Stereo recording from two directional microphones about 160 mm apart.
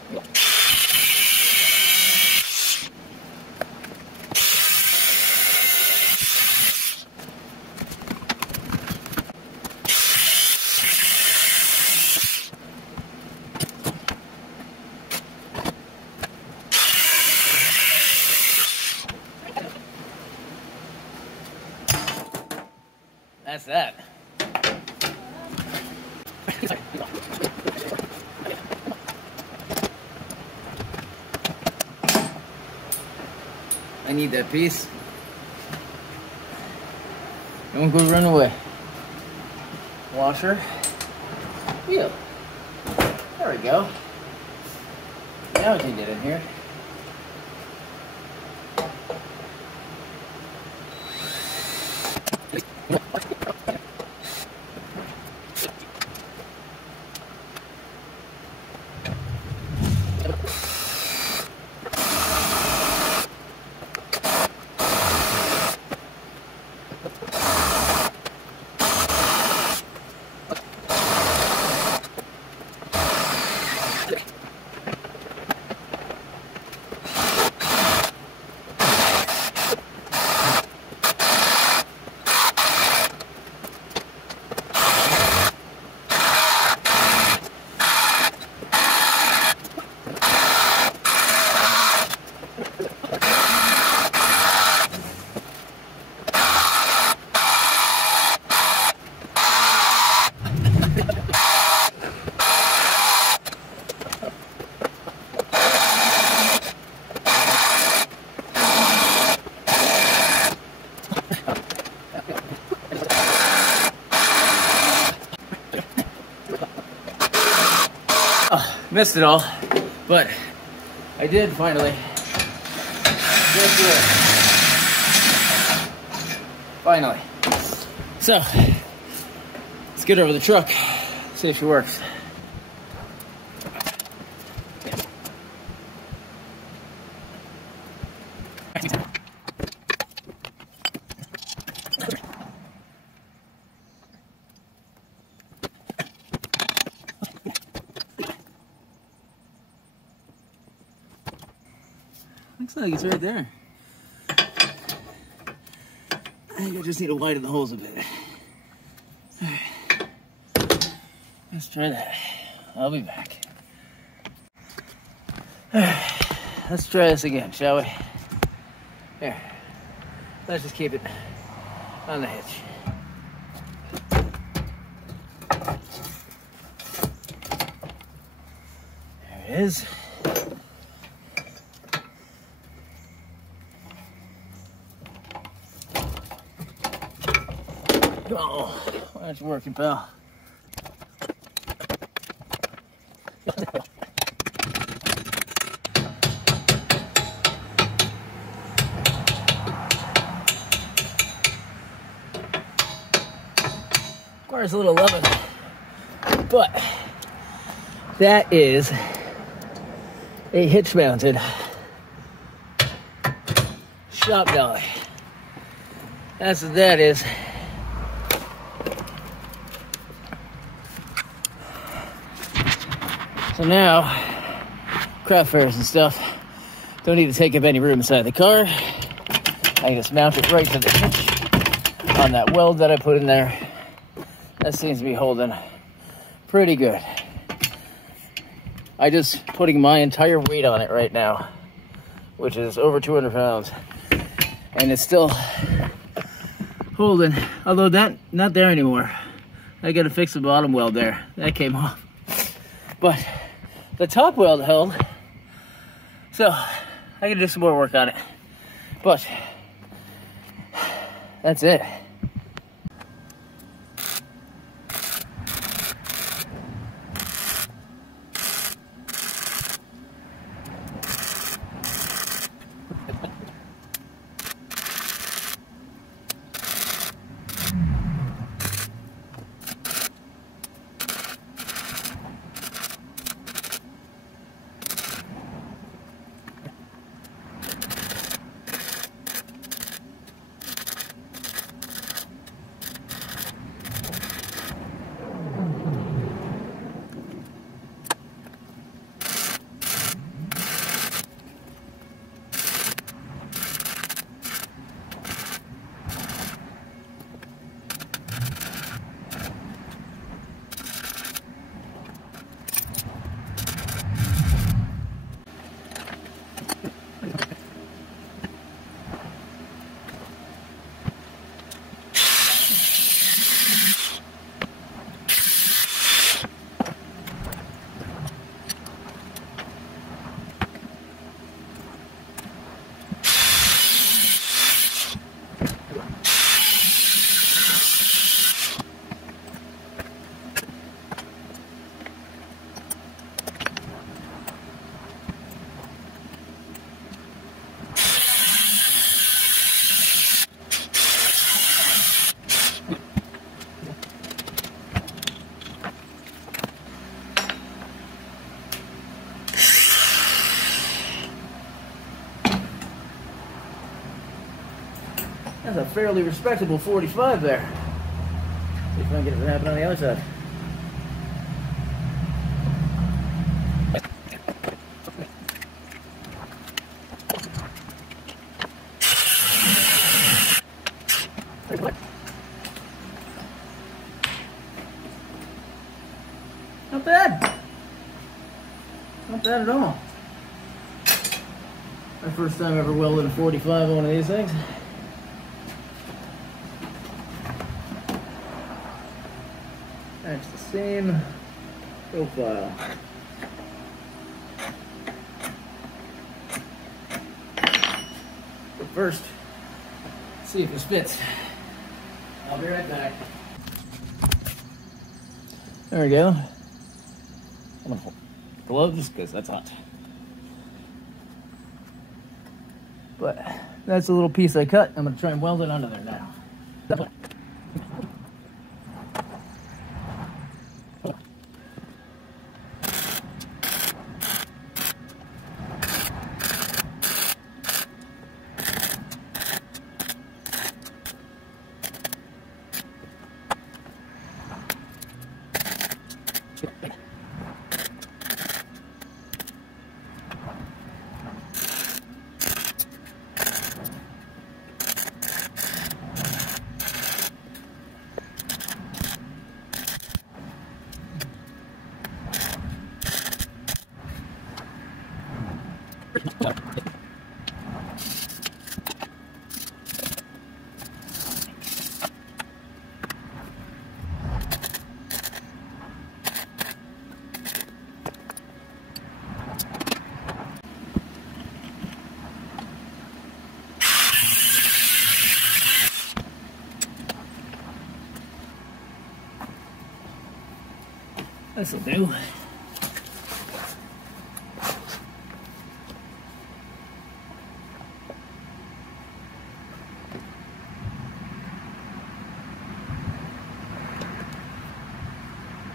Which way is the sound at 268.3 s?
15° right (ahead or behind).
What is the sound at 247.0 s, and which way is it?
Speech, 45° left (ahead or behind).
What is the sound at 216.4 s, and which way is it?
Speech, 5° right (ahead or behind).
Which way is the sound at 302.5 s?
5° right (ahead or behind).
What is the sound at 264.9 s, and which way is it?
Rub, 10° right (ahead or behind).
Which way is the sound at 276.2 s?
Centre (ahead or behind).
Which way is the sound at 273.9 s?
Centre (ahead or behind).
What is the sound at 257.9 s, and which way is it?
Speech, 45° left (ahead or behind).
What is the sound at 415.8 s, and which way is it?
Speech, 35° left (ahead or behind).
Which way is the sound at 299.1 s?
5° right (ahead or behind).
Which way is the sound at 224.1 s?
45° left (ahead or behind).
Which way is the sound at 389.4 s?
15° left (ahead or behind).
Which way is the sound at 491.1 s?
55° right (ahead or behind).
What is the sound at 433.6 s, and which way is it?
Rub, 10° right (ahead or behind).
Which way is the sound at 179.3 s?
15° right (ahead or behind).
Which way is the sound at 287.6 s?
5° right (ahead or behind).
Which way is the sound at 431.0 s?
45° left (ahead or behind).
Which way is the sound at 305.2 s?
5° right (ahead or behind).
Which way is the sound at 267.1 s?
10° right (ahead or behind).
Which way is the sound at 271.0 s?
15° right (ahead or behind).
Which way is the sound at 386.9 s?
5° right (ahead or behind).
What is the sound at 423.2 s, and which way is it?
Speech, 15° left (ahead or behind).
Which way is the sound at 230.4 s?
25° left (ahead or behind).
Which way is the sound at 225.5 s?
30° left (ahead or behind).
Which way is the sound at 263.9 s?
10° right (ahead or behind).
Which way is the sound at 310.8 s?
Centre (ahead or behind).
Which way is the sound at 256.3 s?
45° left (ahead or behind).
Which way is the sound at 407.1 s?
5° left (ahead or behind).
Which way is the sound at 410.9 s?
40° right (ahead or behind).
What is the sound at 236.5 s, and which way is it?
Speech, 25° left (ahead or behind).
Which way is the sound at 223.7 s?
45° left (ahead or behind).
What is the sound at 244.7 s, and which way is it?
Speech, 35° left (ahead or behind).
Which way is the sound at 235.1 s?
15° left (ahead or behind).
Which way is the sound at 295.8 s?
35° left (ahead or behind).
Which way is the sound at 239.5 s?
30° left (ahead or behind).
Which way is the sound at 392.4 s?
15° left (ahead or behind).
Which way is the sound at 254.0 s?
40° left (ahead or behind).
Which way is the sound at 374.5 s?
55° right (ahead or behind).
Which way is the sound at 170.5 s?
5° left (ahead or behind).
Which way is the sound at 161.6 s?
40° right (ahead or behind).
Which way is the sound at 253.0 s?
55° left (ahead or behind).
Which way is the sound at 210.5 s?
15° right (ahead or behind).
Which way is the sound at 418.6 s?
50° left (ahead or behind).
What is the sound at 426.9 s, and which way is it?
Speech, 15° left (ahead or behind).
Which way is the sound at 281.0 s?
Centre (ahead or behind).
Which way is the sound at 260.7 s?
55° left (ahead or behind).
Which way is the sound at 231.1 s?
15° left (ahead or behind).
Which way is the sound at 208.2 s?
15° right (ahead or behind).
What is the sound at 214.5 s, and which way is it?
Speech, 30° right (ahead or behind).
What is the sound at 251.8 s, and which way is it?
Shuffling cards, 45° left (ahead or behind).